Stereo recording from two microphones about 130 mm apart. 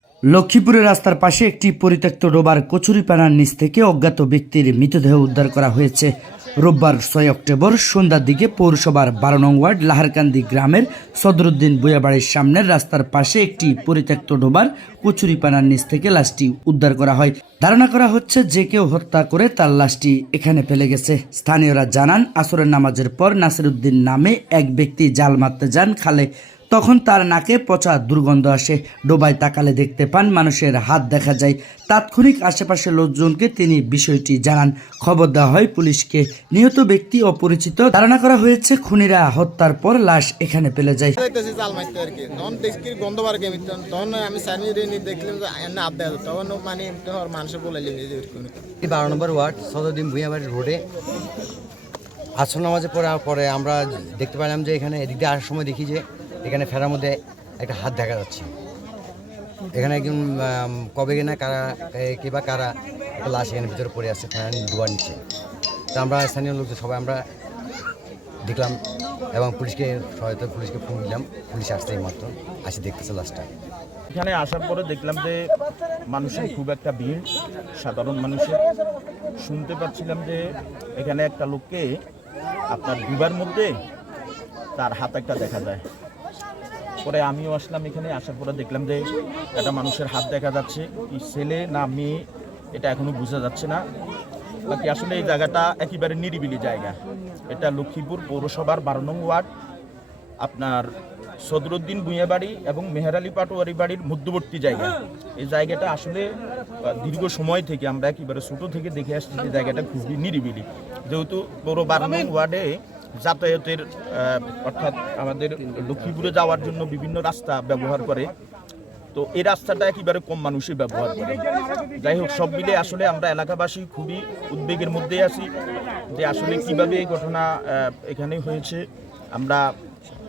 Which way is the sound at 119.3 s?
5° right (ahead or behind).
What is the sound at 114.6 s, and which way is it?
A man's voice, centre (ahead or behind).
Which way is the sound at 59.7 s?
5° left (ahead or behind).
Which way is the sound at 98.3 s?
10° right (ahead or behind).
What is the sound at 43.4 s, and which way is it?
Speech, centre (ahead or behind).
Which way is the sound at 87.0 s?
10° right (ahead or behind).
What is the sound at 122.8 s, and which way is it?
A man's voice, 10° right (ahead or behind).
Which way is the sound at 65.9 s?
Centre (ahead or behind).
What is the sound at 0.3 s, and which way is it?
Speech, 15° right (ahead or behind).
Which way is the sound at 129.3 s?
20° right (ahead or behind).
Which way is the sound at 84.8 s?
20° right (ahead or behind).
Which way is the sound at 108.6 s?
Centre (ahead or behind).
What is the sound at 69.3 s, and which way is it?
Speech, centre (ahead or behind).